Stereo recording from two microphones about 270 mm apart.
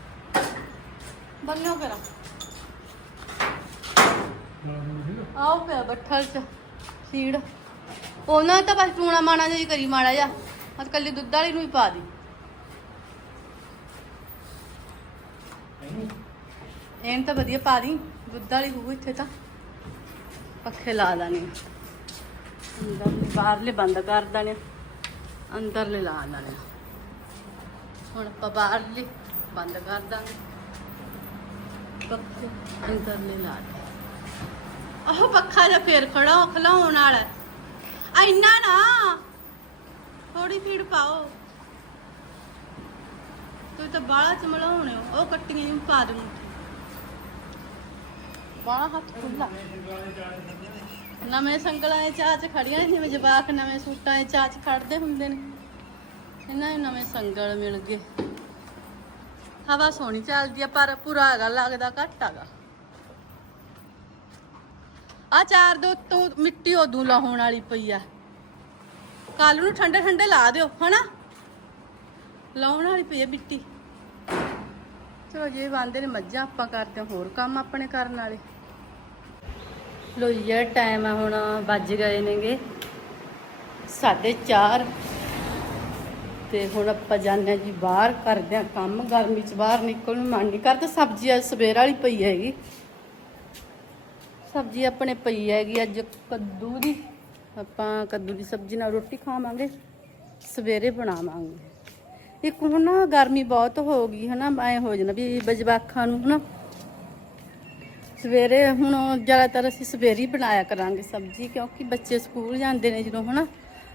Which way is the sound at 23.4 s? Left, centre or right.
Centre.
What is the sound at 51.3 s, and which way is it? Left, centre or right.
A woman's voice, right.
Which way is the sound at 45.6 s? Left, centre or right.
Right.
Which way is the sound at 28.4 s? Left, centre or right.
Centre.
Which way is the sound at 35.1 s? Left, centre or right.
Right.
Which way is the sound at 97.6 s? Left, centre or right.
Centre.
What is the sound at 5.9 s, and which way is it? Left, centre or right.
A woman's voice, centre.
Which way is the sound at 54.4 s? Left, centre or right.
Right.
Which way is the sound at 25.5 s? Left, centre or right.
Centre.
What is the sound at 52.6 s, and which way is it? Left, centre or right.
A woman's voice, right.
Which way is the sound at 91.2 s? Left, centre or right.
Centre.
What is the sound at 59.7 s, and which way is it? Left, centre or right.
A woman's voice, centre.